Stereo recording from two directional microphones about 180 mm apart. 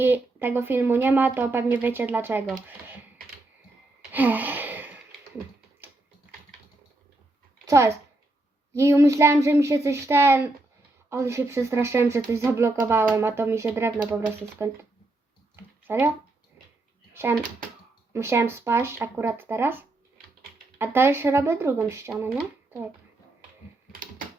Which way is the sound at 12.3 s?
15° right (ahead or behind).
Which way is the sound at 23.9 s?
50° right (ahead or behind).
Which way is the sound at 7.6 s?
15° right (ahead or behind).